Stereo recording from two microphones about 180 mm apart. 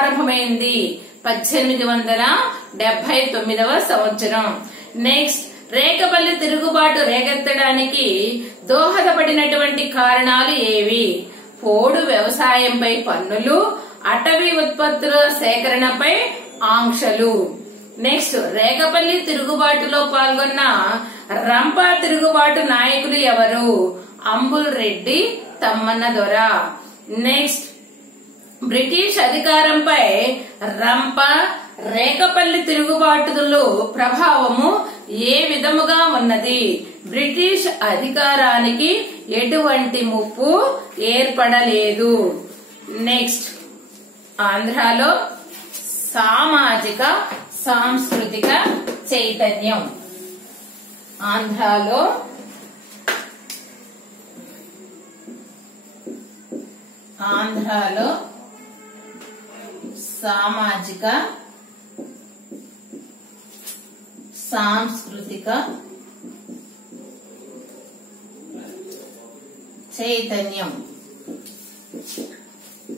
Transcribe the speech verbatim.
ప్రారంభమైంది పద్దెనిమిది వందల డెబ్బై తొమ్మిదవ సంవత్సరం. నెక్స్ట్, రేకపల్లి తిరుగుబాటు రేగెత్తడానికి దోహదపడినటువంటి కారణాలు ఏవి? పోడు వ్యవసాయంపై పన్నులు, అటవీ ఉత్పత్తుల సేకరణపై ఆంక్షలు. నెక్స్ట్, రేకపల్లి తిరుగుబాటులో పాల్గొన్న రంపా తిరుగుబాటు నాయకులు ఎవరు? అంబుల్ రెడ్డి, తమ్మన్న దొర. నెక్స్ట్, బ్రిటిష్ అధికారంపై రంప, రేకపల్లి తిరుగుబాటులో ప్రభావము ఏ విధముగా ఉన్నది? బ్రిటిష్ అధికారానికి ఎటువంటి ముప్పు ఏర్పడలేదు. నెక్స్ట్, ఆంధ్రాలో సామాజిక సాంస్కృతిక చైతన్యం. ఆంధ్రాలో ఆంధ్రాలో సామాజిక సాంస్కృతిక చైతన్యం.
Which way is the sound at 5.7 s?
10° right (ahead or behind).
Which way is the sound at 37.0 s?
10° right (ahead or behind).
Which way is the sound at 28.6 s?
10° right (ahead or behind).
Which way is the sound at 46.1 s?
10° right (ahead or behind).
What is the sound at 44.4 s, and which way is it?
A woman's voice, 10° right (ahead or behind).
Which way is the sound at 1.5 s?
10° right (ahead or behind).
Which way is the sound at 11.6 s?
10° right (ahead or behind).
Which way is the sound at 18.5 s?
10° right (ahead or behind).